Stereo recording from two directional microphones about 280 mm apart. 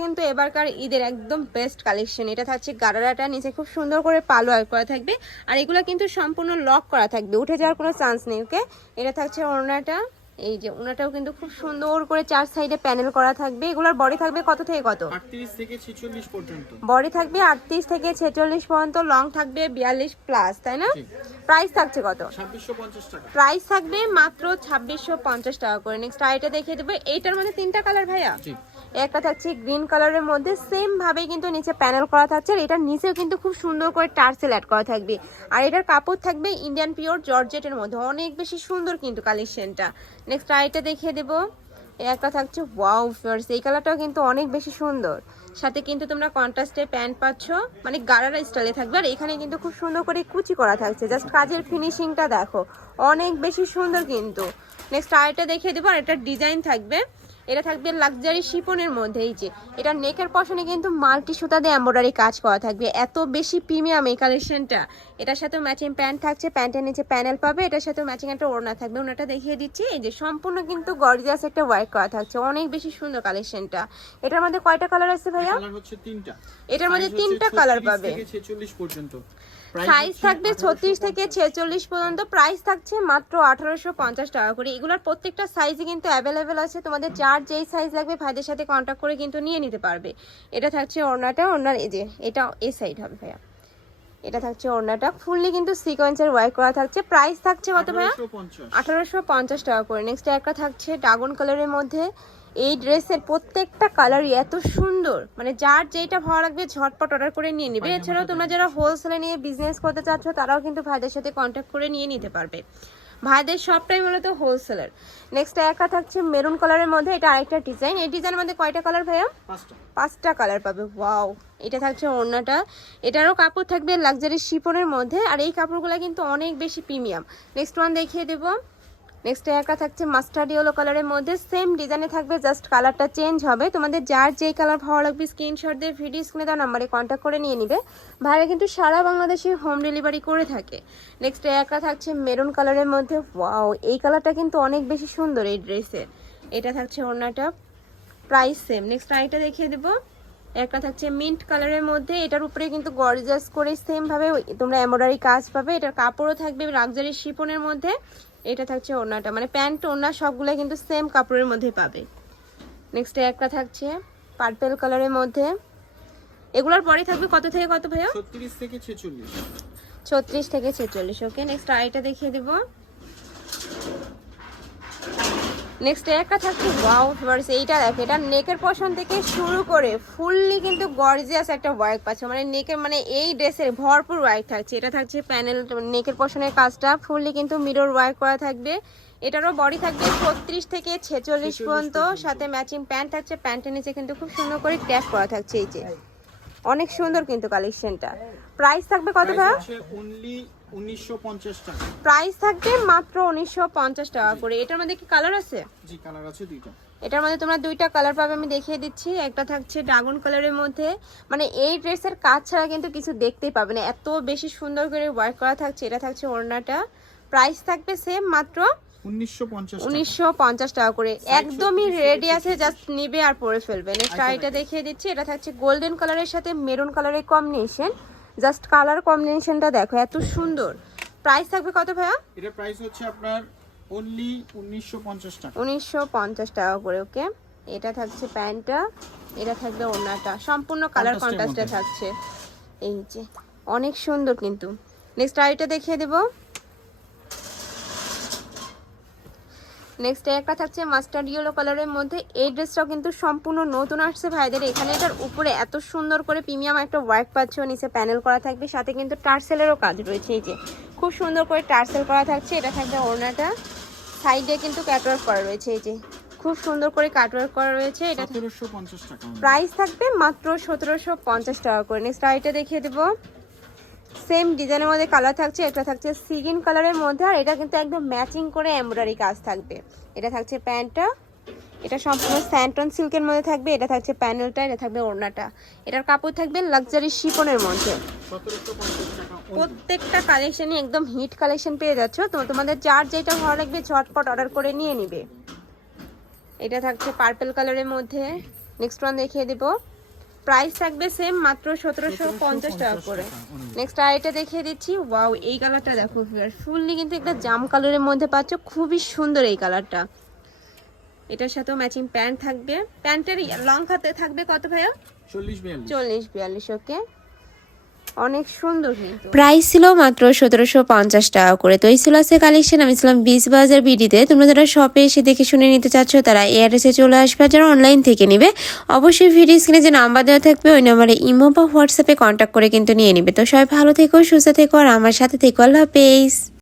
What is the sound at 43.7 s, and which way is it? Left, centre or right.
A woman's voice, centre.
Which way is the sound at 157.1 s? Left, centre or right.
Centre.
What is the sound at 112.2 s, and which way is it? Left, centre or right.
A woman's voice, centre.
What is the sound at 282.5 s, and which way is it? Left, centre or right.
A woman's voice, centre.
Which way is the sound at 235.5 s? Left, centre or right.
Centre.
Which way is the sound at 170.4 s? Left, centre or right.
Centre.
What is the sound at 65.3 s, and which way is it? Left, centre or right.
Speech, centre.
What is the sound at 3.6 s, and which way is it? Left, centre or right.
A woman's voice, centre.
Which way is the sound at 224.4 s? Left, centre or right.
Centre.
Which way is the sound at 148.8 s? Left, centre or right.
Right.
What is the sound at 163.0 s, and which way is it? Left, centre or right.
A woman's voice, centre.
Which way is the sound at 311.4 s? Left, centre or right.
Right.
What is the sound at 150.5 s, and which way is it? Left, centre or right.
A woman's voice, centre.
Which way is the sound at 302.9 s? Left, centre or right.
Centre.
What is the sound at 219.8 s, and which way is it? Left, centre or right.
A woman's voice, centre.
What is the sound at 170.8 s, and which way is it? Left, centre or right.
A woman's voice, right.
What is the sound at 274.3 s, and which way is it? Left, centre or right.
A woman's voice, centre.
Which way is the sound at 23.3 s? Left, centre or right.
Centre.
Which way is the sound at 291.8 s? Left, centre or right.
Centre.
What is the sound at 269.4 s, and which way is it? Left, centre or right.
A woman's voice, centre.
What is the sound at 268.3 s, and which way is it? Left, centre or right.
Speech, centre.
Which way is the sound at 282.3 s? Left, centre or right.
Centre.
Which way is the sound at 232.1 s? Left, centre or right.
Centre.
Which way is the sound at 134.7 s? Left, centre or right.
Centre.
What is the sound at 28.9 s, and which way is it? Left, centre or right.
A woman's voice, centre.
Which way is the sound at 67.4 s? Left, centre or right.
Centre.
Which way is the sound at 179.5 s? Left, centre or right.
Centre.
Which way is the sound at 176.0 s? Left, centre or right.
Centre.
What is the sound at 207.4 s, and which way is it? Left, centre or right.
A woman's voice, centre.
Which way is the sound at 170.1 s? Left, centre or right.
Centre.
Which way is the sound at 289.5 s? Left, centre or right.
Right.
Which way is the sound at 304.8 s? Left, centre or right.
Centre.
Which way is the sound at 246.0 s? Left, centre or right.
Centre.